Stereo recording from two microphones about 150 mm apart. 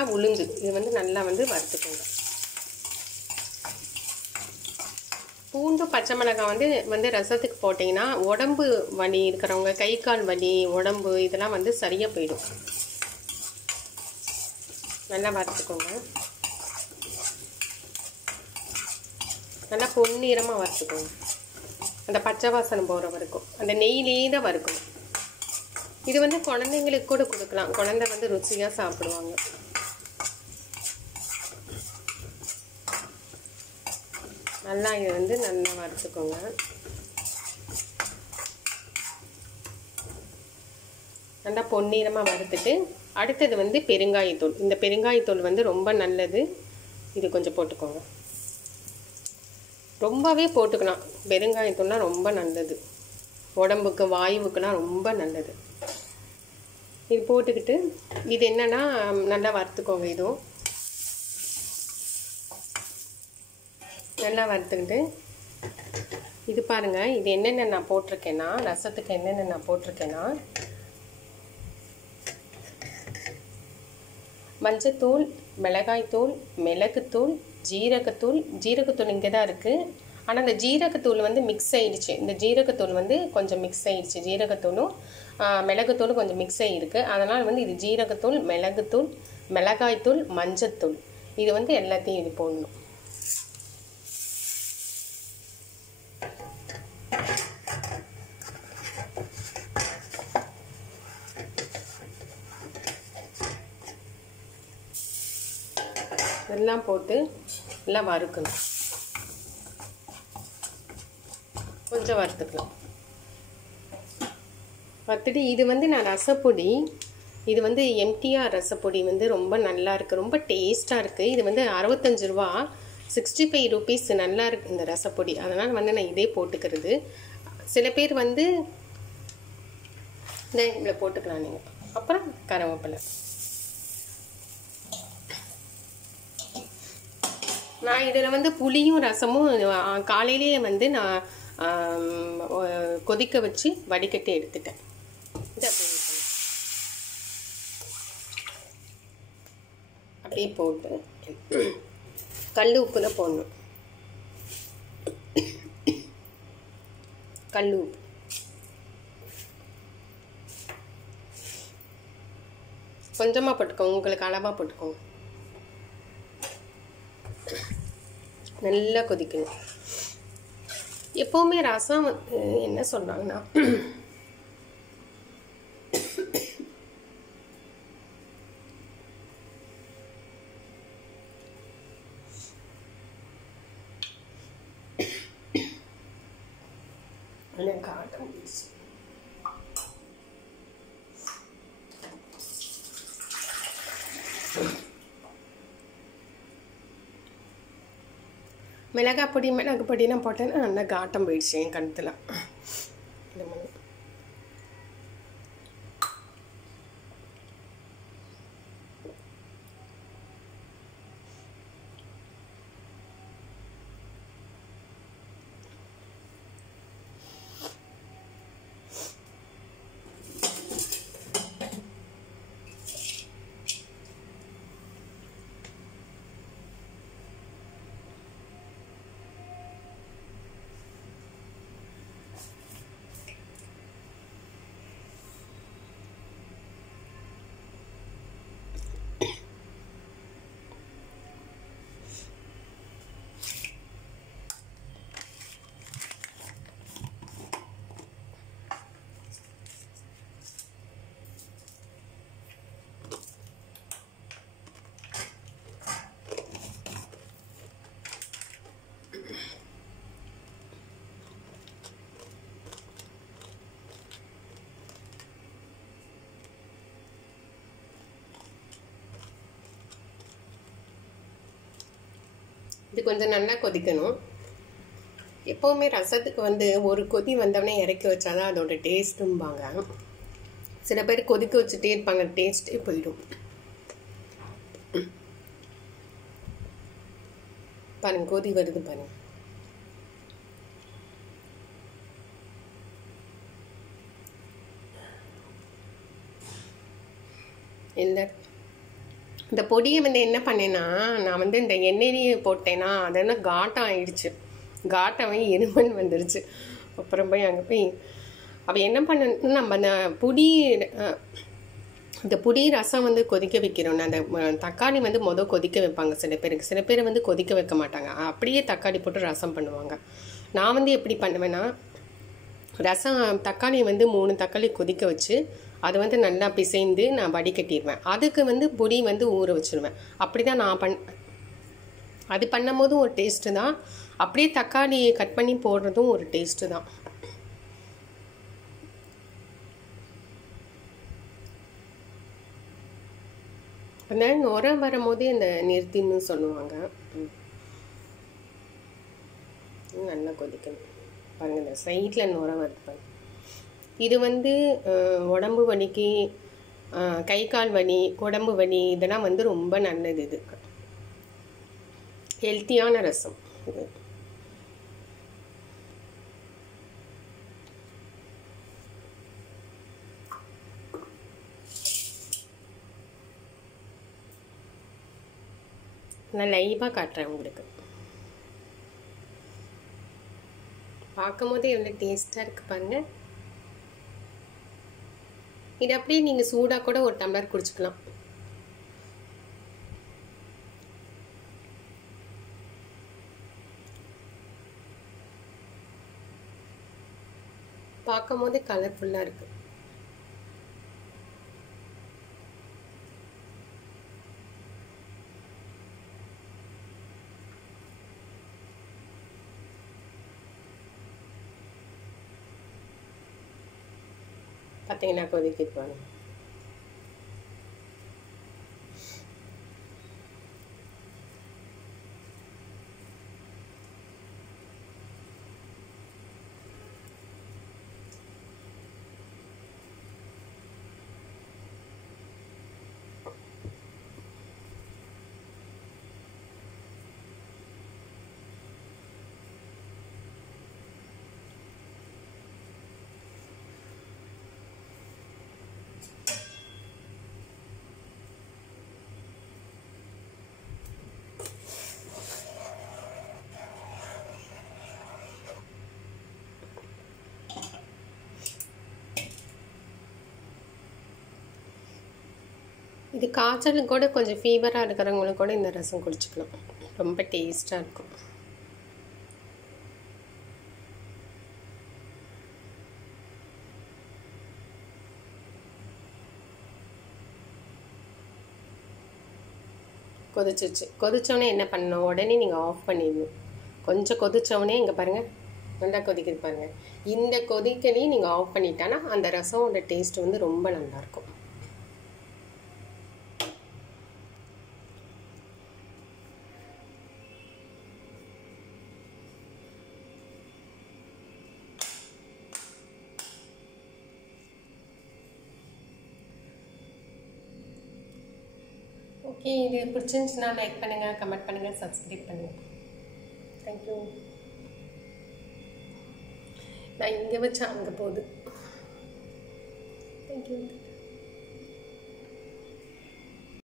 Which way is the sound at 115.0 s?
15° left (ahead or behind).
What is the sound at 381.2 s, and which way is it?
Speech, 40° left (ahead or behind).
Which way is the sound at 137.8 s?
10° left (ahead or behind).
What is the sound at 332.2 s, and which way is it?
A woman's voice, 5° left (ahead or behind).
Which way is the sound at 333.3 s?
5° left (ahead or behind).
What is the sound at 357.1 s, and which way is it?
A woman's voice, 5° left (ahead or behind).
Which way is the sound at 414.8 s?
25° left (ahead or behind).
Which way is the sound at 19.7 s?
5° left (ahead or behind).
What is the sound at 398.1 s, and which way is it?
A woman's voice, 35° left (ahead or behind).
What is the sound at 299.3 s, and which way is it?
Speech, 10° left (ahead or behind).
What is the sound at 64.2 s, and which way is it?
A woman's voice, 15° left (ahead or behind).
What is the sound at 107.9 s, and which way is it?
A woman's voice, 10° left (ahead or behind).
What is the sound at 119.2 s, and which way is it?
A woman's voice, 5° left (ahead or behind).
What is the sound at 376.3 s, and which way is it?
A woman's voice, 10° left (ahead or behind).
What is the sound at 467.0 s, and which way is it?
A woman's voice, 5° left (ahead or behind).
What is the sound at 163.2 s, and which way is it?
Speech, centre (ahead or behind).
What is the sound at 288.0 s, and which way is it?
A woman's voice, 25° left (ahead or behind).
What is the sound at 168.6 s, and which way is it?
Speech, centre (ahead or behind).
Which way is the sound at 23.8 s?
5° left (ahead or behind).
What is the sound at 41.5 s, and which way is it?
Speech, 10° left (ahead or behind).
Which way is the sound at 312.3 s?
10° left (ahead or behind).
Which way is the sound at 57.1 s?
15° left (ahead or behind).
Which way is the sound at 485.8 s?
30° left (ahead or behind).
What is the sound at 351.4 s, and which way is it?
Speech, 15° left (ahead or behind).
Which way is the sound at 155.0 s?
5° left (ahead or behind).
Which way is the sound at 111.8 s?
Centre (ahead or behind).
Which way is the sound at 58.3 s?
5° left (ahead or behind).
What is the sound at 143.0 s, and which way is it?
Speech, 5° left (ahead or behind).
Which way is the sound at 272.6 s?
30° left (ahead or behind).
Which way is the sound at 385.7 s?
35° left (ahead or behind).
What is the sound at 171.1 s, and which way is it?
Speech, centre (ahead or behind).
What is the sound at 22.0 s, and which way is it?
Speech, 5° left (ahead or behind).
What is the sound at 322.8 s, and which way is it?
A woman's voice, centre (ahead or behind).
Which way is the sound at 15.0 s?
Centre (ahead or behind).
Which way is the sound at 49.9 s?
Centre (ahead or behind).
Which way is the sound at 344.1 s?
20° left (ahead or behind).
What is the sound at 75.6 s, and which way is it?
A woman's voice, 5° left (ahead or behind).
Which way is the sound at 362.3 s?
5° left (ahead or behind).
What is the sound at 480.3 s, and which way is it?
Speech, 20° left (ahead or behind).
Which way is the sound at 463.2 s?
10° left (ahead or behind).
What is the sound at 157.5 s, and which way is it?
Speech, 10° left (ahead or behind).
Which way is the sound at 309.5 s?
10° left (ahead or behind).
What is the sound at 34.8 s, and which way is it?
Speech, centre (ahead or behind).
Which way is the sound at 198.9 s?
10° left (ahead or behind).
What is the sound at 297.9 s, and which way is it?
Speech, 25° left (ahead or behind).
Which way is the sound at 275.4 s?
25° left (ahead or behind).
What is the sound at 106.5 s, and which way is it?
Dishes, 10° left (ahead or behind).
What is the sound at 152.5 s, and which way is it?
Speech, 10° left (ahead or behind).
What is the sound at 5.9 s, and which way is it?
Speech, centre (ahead or behind).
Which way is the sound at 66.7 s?
10° left (ahead or behind).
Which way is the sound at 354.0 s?
10° left (ahead or behind).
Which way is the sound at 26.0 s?
Centre (ahead or behind).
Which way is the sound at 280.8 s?
20° left (ahead or behind).